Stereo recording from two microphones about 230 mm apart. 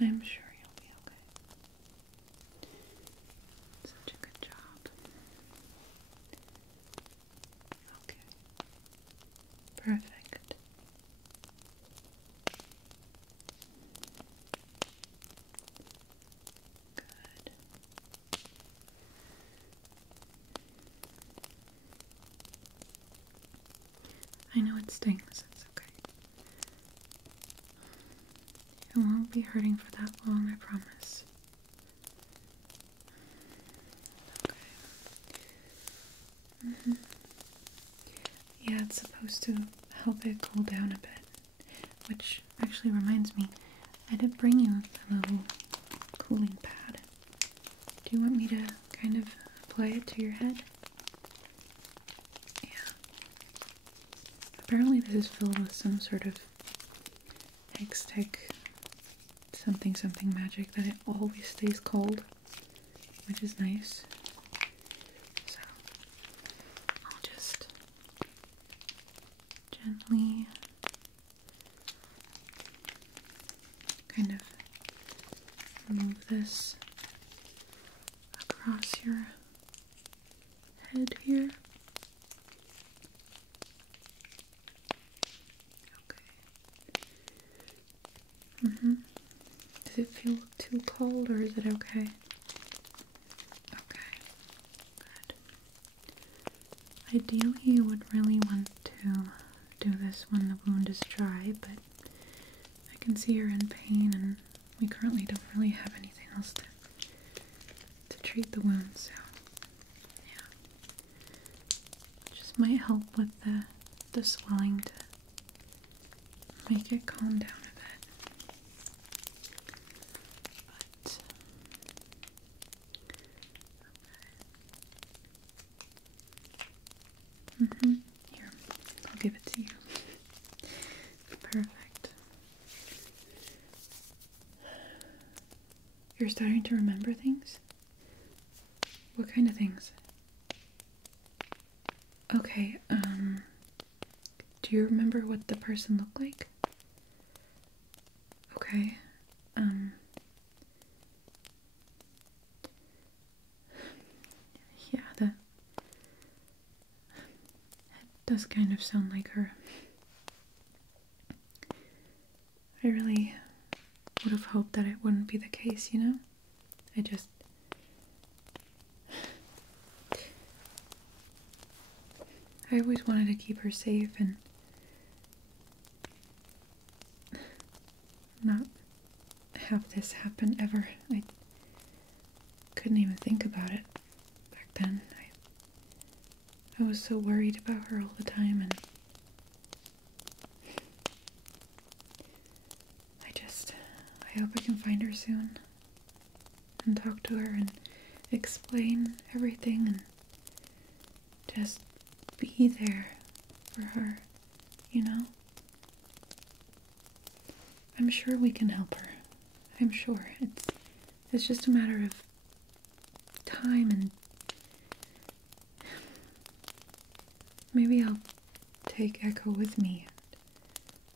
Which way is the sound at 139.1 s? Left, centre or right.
Right.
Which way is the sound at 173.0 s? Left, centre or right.
Right.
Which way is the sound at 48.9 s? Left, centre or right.
Right.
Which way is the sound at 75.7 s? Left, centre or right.
Right.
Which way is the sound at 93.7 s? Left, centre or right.
Right.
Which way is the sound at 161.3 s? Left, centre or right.
Right.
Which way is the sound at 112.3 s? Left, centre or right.
Right.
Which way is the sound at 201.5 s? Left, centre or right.
Right.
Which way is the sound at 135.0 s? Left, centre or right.
Right.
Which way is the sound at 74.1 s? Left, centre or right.
Right.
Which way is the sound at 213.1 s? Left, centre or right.
Centre.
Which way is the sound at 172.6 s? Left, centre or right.
Right.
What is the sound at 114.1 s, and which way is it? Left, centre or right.
Speech, right.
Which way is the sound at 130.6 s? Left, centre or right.
Right.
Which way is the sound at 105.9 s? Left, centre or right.
Right.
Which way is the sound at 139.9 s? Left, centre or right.
Centre.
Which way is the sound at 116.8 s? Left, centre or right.
Right.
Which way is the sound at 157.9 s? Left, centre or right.
Right.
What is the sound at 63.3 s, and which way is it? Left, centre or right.
Speech, right.